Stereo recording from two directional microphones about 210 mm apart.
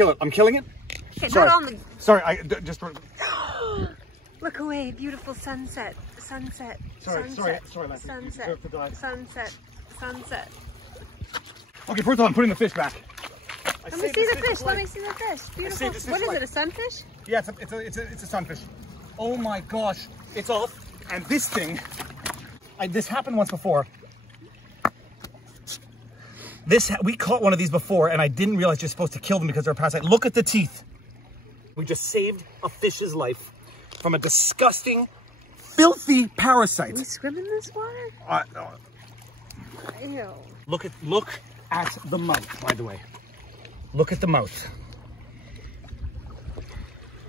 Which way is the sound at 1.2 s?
15° right (ahead or behind).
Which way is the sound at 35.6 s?
10° right (ahead or behind).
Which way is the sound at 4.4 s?
10° right (ahead or behind).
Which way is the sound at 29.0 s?
Centre (ahead or behind).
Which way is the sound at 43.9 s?
45° right (ahead or behind).